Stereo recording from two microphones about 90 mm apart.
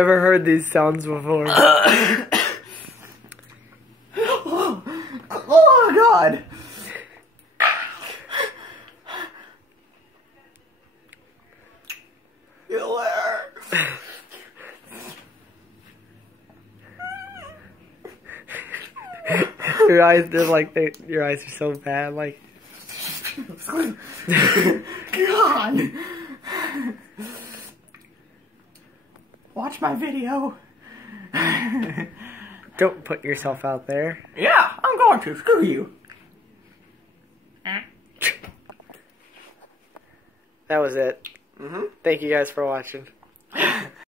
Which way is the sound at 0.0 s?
15° right (ahead or behind).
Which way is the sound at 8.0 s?
60° right (ahead or behind).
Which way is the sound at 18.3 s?
20° right (ahead or behind).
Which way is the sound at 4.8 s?
40° right (ahead or behind).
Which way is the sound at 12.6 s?
45° right (ahead or behind).